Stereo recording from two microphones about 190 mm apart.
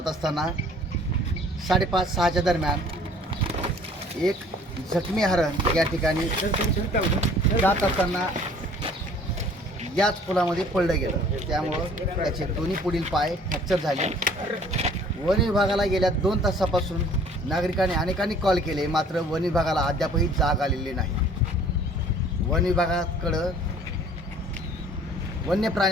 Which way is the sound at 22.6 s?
5° left (ahead or behind).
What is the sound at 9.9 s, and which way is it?
Speech, 5° left (ahead or behind).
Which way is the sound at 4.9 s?
Centre (ahead or behind).